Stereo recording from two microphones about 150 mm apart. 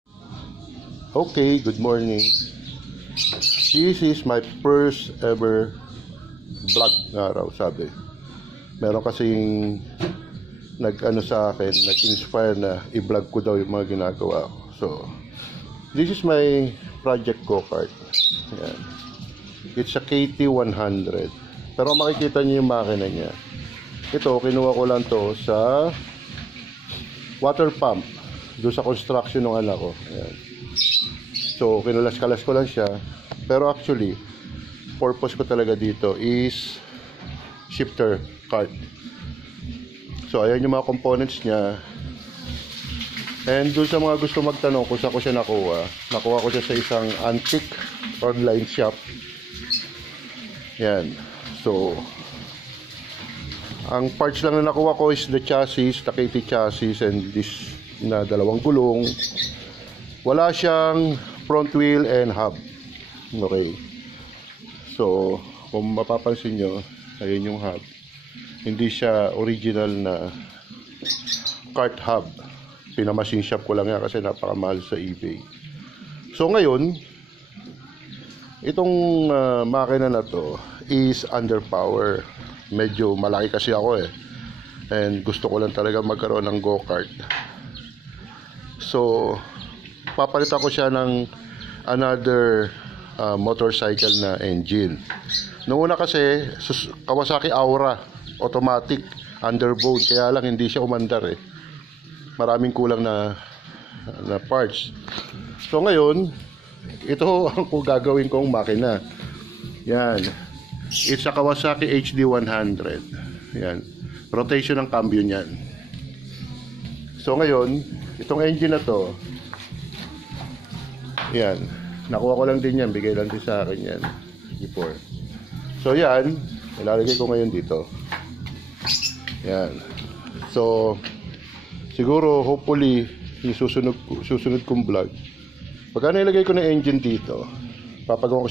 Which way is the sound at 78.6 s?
Centre (ahead or behind).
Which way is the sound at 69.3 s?
Centre (ahead or behind).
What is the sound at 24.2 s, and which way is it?
Speech, 5° left (ahead or behind).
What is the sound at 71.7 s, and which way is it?
Speech, centre (ahead or behind).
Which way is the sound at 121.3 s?
15° left (ahead or behind).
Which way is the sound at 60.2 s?
Centre (ahead or behind).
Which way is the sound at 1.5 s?
20° left (ahead or behind).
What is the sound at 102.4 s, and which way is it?
Speech, 5° right (ahead or behind).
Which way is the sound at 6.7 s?
5° left (ahead or behind).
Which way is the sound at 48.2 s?
20° right (ahead or behind).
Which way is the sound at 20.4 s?
15° left (ahead or behind).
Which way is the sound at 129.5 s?
Centre (ahead or behind).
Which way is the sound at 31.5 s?
10° left (ahead or behind).